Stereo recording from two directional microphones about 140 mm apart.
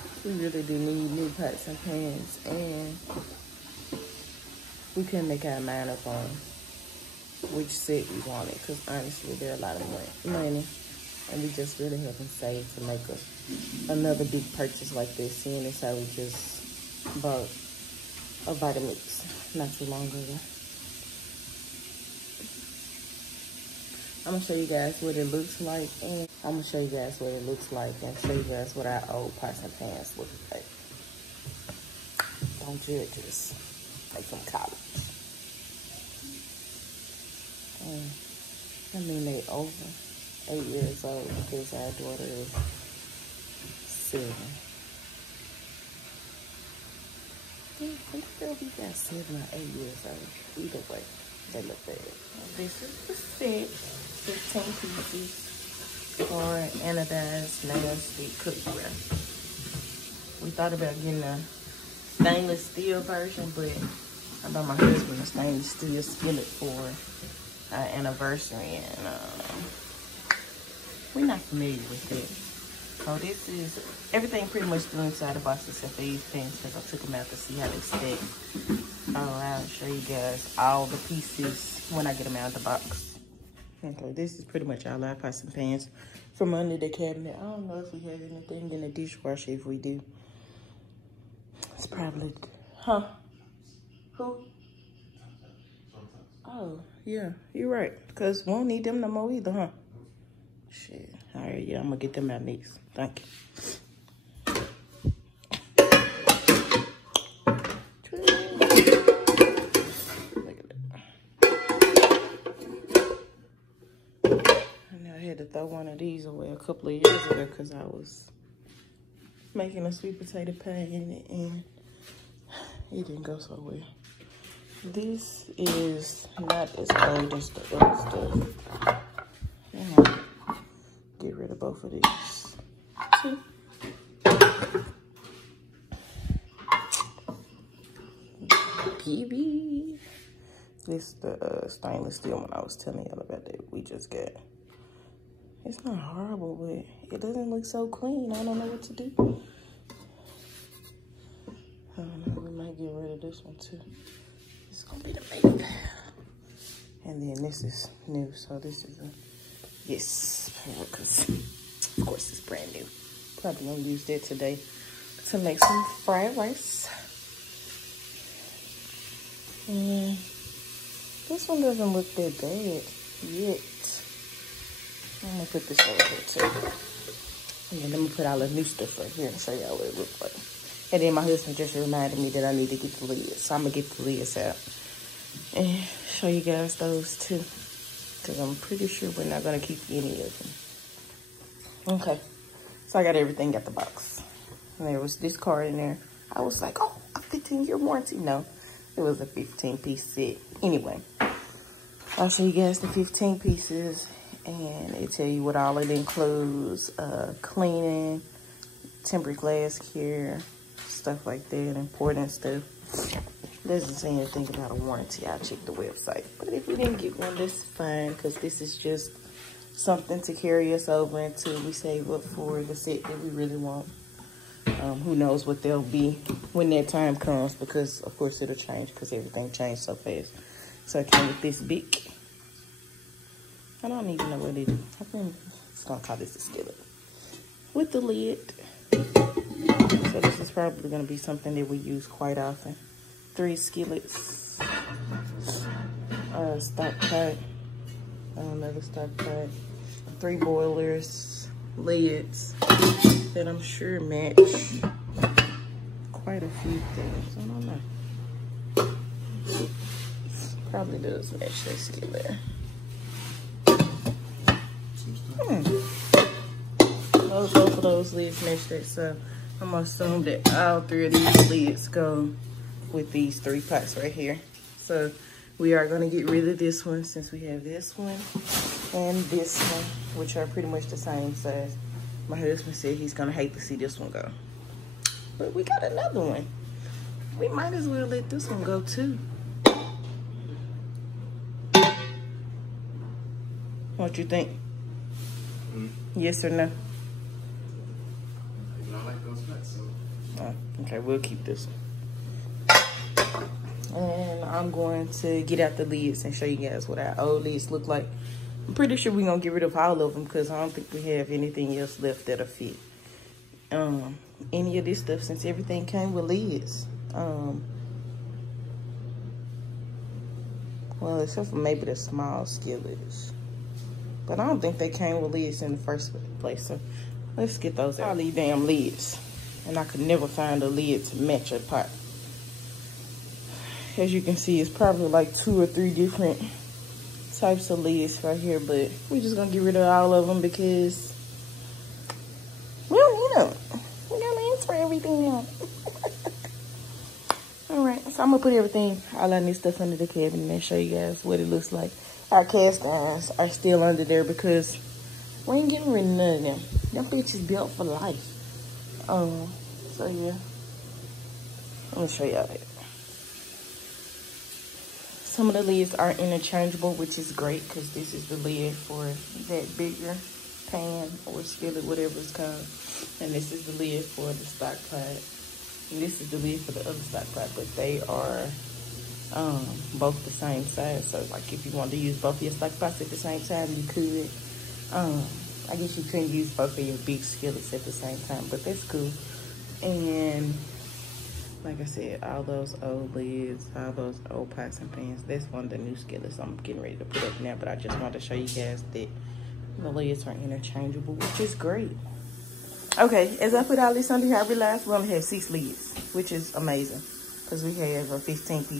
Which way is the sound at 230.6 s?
20° right (ahead or behind).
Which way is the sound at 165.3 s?
15° right (ahead or behind).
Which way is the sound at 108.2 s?
50° right (ahead or behind).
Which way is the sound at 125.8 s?
25° right (ahead or behind).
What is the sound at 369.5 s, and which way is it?
Speech, 5° right (ahead or behind).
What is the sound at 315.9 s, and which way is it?
Speech, 25° right (ahead or behind).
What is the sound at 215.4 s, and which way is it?
Speech, 25° right (ahead or behind).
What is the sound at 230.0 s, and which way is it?
Speech, 10° right (ahead or behind).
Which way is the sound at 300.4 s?
15° right (ahead or behind).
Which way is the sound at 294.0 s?
Centre (ahead or behind).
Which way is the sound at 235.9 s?
30° right (ahead or behind).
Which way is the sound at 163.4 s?
20° right (ahead or behind).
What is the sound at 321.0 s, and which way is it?
Speech, 25° right (ahead or behind).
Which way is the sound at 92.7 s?
40° right (ahead or behind).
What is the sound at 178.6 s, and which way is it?
Speech, 10° right (ahead or behind).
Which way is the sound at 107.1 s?
15° right (ahead or behind).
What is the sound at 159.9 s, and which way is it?
Speech, 20° right (ahead or behind).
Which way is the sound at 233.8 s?
5° right (ahead or behind).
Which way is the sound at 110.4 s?
10° right (ahead or behind).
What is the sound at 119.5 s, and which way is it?
A woman's voice, 15° right (ahead or behind).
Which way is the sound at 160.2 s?
5° left (ahead or behind).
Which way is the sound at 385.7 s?
25° right (ahead or behind).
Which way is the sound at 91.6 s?
20° right (ahead or behind).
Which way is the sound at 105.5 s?
5° right (ahead or behind).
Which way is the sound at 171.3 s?
20° right (ahead or behind).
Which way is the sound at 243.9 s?
10° right (ahead or behind).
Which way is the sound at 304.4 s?
20° right (ahead or behind).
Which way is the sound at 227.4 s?
40° right (ahead or behind).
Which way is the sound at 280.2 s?
15° right (ahead or behind).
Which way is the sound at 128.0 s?
40° right (ahead or behind).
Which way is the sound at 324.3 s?
25° right (ahead or behind).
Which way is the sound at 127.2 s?
45° right (ahead or behind).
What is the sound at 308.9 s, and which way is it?
Speech, 15° right (ahead or behind).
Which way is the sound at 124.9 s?
55° right (ahead or behind).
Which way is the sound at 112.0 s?
45° right (ahead or behind).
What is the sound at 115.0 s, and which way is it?
A woman's voice, 20° right (ahead or behind).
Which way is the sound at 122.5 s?
25° right (ahead or behind).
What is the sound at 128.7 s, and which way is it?
Wood, 15° right (ahead or behind).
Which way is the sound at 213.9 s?
Centre (ahead or behind).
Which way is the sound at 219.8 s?
25° right (ahead or behind).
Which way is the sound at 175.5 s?
25° right (ahead or behind).